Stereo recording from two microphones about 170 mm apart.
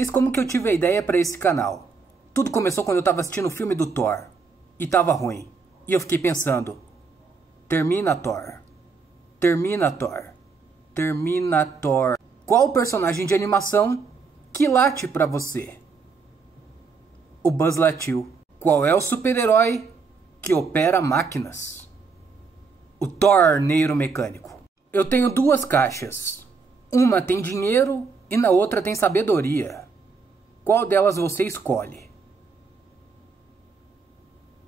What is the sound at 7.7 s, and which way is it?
Speech, 15° left (ahead or behind).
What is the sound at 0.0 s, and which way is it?
Speech, 15° left (ahead or behind).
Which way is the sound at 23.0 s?
5° left (ahead or behind).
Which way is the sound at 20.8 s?
15° left (ahead or behind).